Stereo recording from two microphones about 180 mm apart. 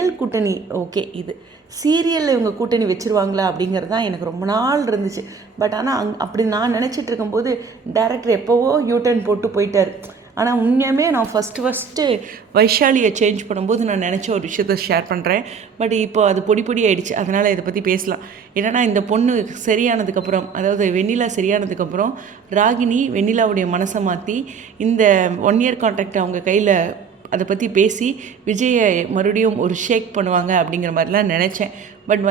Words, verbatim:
கூட்டணி ஓகே, இது சீரியலில் இவங்க கூட்டணி வச்சுருவாங்களா அப்படிங்கிறது தான் எனக்கு ரொம்ப நாள் இருந்துச்சு. பட் ஆனால் அங் அப்படி நான் நினச்சிட்டு இருக்கும்போது டைரக்டர் எப்போவோ யூட்டர்ன் போட்டு போயிட்டார். ஆனால் உண்மையுமே நான் ஃபஸ்ட்டு ஃபஸ்ட்டு வைஷாலியை சேஞ்ச் பண்ணும்போது நான் நினச்ச ஒரு விஷயத்தை ஷேர் பண்ணுறேன். பட் இப்போ அது பொடி பொடி ஆகிடுச்சு, அதனால் இதை பற்றி பேசலாம். என்னென்னா இந்த பொண்ணு சரியானதுக்கப்புறம், அதாவது வெண்ணிலா சரியானதுக்கப்புறம் ராகினி வெண்ணிலாவுடைய மனசை மாற்றி இந்த ஒன் இயர் கான்ட்ராக்ட் அவங்க கையில் அதை பற்றி பேசி விஜயை மறுபடியும் ஒரு ஷேக் பண்ணுவாங்க அப்படிங்கிற மாதிரிலாம் நினச்சேன். பட்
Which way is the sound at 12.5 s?
60° right (ahead or behind).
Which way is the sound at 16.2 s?
40° right (ahead or behind).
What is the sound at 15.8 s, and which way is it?
Speech, 40° right (ahead or behind).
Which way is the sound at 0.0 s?
15° right (ahead or behind).